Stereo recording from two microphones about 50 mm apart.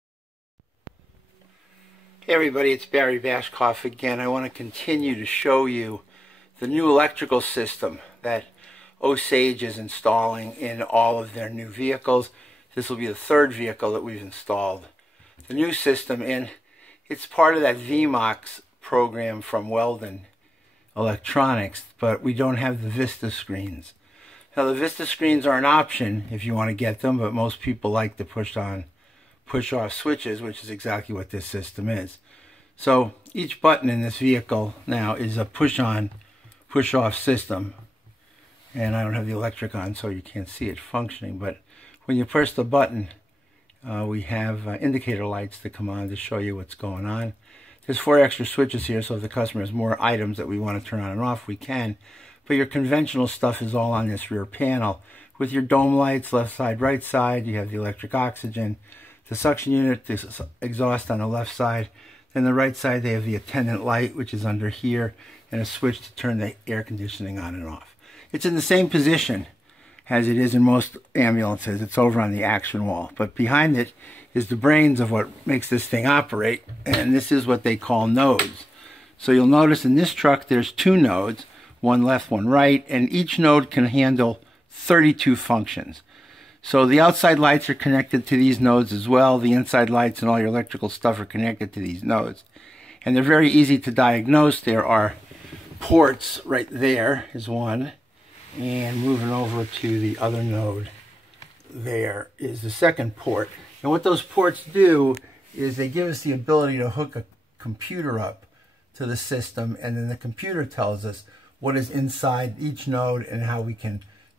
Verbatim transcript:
Hey everybody, it's Barry Vashkoff again. I want to continue to show you the new electrical system that Osage is installing in all of their new vehicles. This will be the third vehicle that we've installed the new system in. It's part of that V MOX program from Weldon Electronics, but we don't have the Vista screens. Now the Vista screens are an option if you want to get them, but most people like to push on push off switches, which is exactly what this system is. So each button in this vehicle now is a push on push off system, and I don't have the electric on so you can't see it functioning, but when you press the button uh, we have uh, indicator lights that come on to show you what's going on. There's four extra switches here, so if the customer has more items that we want to turn on and off, we can, but your conventional stuff is all on this rear panel with your dome lights, left side, right side. You have the electric oxygen, the suction unit, the exhaust on the left side. Then the right side they have the attendant light, which is under here, and a switch to turn the air conditioning on and off. It's in the same position as it is in most ambulances. It's over on the action wall, but behind it is the brains of what makes this thing operate, and this is what they call nodes. So you'll notice in this truck there's two nodes, one left, one right, and each node can handle thirty-two functions. So the outside lights are connected to these nodes as well. The inside lights and all your electrical stuff are connected to these nodes. And they're very easy to diagnose. There are ports right there is one. And moving over to the other node, there is the second port. And what those ports do is they give us the ability to hook a computer up to the system, and then the computer tells us what is inside each node and how we can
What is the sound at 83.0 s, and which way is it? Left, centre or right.
Speech, centre.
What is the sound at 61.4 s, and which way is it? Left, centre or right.
Speech, centre.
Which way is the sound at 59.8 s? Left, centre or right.
Left.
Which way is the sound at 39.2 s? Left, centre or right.
Centre.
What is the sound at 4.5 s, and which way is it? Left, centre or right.
Speech, centre.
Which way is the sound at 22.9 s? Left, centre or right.
Centre.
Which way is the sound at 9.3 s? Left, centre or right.
Left.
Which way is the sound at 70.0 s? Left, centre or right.
Left.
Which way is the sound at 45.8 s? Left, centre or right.
Left.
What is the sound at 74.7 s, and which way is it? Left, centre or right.
Speech, left.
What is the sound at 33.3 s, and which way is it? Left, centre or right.
Speech, centre.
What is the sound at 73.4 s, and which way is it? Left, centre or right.
Speech, left.